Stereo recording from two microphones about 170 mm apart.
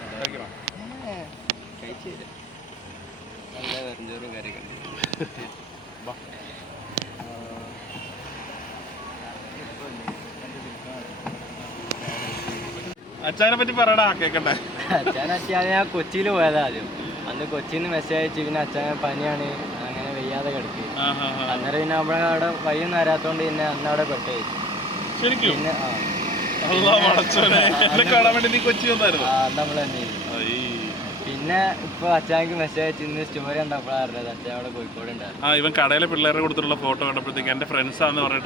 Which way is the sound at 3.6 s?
Centre (ahead or behind).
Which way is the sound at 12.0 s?
60° left (ahead or behind).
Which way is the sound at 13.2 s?
25° left (ahead or behind).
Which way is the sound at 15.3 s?
5° right (ahead or behind).